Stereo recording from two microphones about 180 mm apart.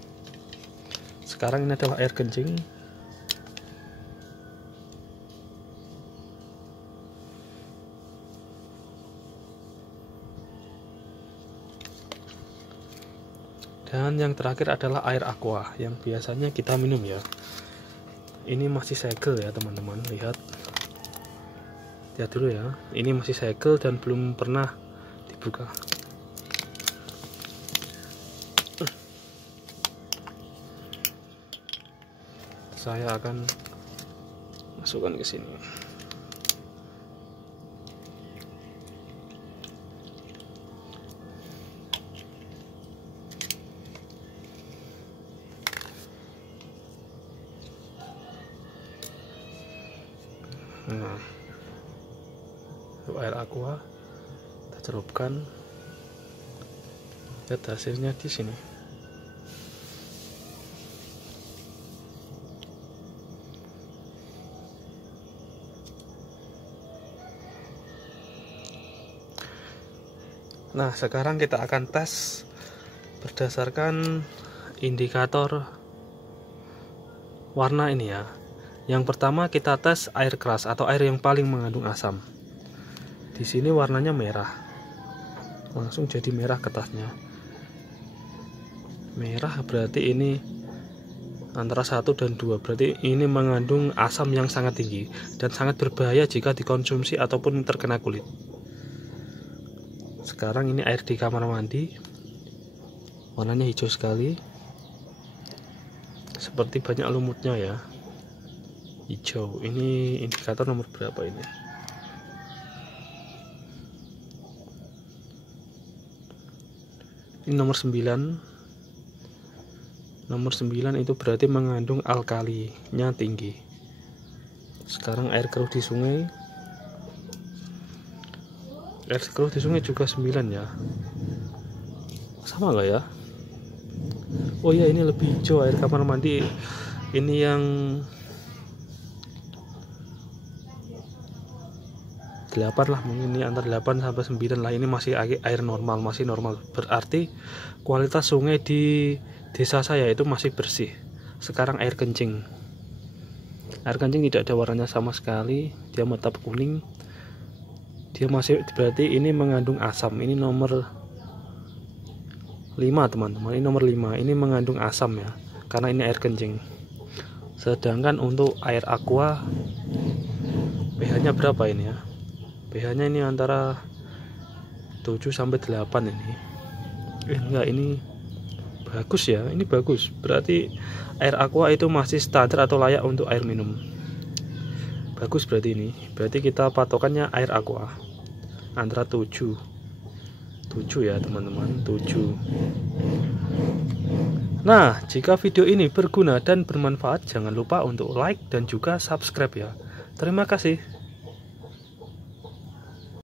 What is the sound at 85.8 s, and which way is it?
Speech, 20° left (ahead or behind).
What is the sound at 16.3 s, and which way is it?
Speech, 40° right (ahead or behind).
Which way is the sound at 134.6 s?
25° left (ahead or behind).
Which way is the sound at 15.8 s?
20° right (ahead or behind).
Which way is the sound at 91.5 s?
Centre (ahead or behind).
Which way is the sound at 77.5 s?
Centre (ahead or behind).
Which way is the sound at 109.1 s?
Centre (ahead or behind).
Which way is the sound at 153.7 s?
5° right (ahead or behind).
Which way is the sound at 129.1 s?
5° right (ahead or behind).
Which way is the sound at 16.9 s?
30° right (ahead or behind).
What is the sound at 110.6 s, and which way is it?
Speech, 20° left (ahead or behind).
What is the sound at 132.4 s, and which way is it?
Speech, 30° left (ahead or behind).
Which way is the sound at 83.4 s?
10° left (ahead or behind).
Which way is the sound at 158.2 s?
5° right (ahead or behind).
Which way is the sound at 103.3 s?
30° left (ahead or behind).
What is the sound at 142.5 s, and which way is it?
Bird, 30° left (ahead or behind).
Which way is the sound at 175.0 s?
Centre (ahead or behind).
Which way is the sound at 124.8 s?
25° left (ahead or behind).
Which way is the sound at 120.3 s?
Centre (ahead or behind).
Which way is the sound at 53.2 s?
10° right (ahead or behind).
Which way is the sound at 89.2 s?
Centre (ahead or behind).